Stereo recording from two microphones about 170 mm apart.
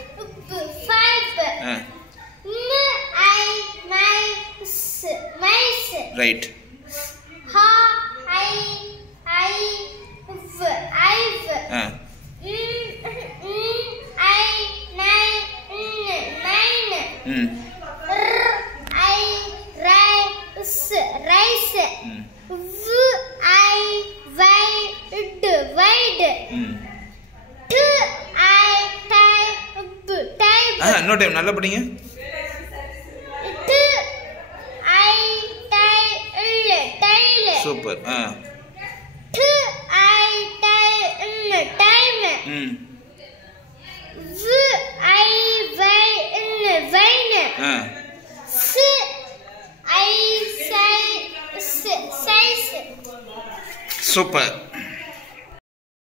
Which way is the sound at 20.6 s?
50° right (ahead or behind).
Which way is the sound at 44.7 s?
40° right (ahead or behind).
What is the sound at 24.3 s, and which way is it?
Child singing, 50° right (ahead or behind).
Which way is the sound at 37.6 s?
5° right (ahead or behind).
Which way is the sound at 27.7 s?
40° right (ahead or behind).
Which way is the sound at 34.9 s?
45° right (ahead or behind).